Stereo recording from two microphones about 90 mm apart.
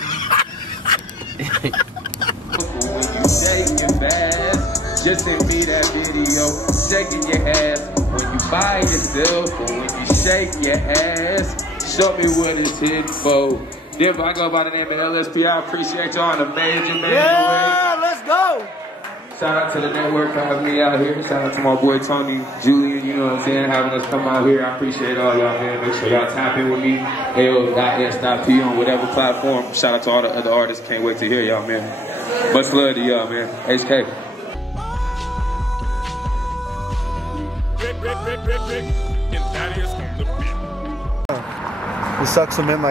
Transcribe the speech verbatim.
When you shaking fast, just send me that video shaking your ass. When you by yourself or when you shake your ass, show me what it's hitting for. Then I go by the name of L S P. I appreciate y'all in a major, major yeah, way. Let's go. Shout out to the network for having me out here. Shout out to my boy Tony, Julian, you know what I'm saying, having us come out here. I appreciate all y'all, man. Make sure y'all tap in with me. A O dot S dot P on whatever platform. Shout out to all the other artists. Can't wait to hear y'all, man. Much love to y'all, man. H K. Rick, Rick, Rick, Rick, Rick. And that is the beat. We suck some in like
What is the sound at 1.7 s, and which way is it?
Vehicle, 50° left (ahead or behind).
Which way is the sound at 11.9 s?
40° left (ahead or behind).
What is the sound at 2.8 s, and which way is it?
Music, 30° left (ahead or behind).